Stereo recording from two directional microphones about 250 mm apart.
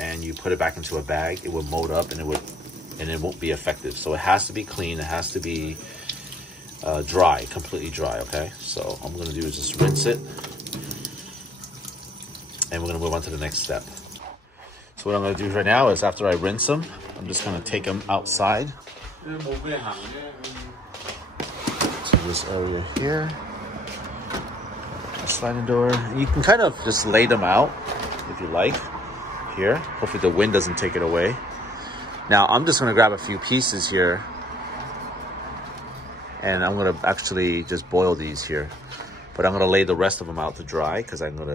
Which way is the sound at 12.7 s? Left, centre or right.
Centre.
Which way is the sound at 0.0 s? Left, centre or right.
Centre.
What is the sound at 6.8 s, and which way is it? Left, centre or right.
Speech, centre.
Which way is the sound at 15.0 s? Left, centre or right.
Centre.